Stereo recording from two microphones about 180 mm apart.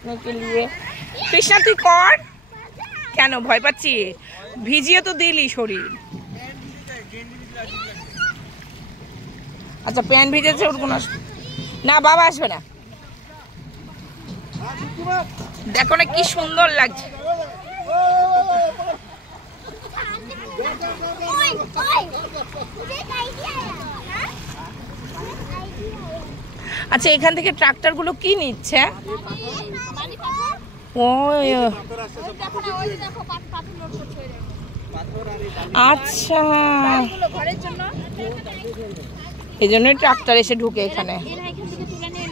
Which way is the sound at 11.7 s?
25° left (ahead or behind).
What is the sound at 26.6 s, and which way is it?
A woman's voice, 20° left (ahead or behind).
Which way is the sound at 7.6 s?
30° left (ahead or behind).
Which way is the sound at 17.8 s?
40° right (ahead or behind).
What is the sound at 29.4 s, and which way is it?
Children playing, 20° left (ahead or behind).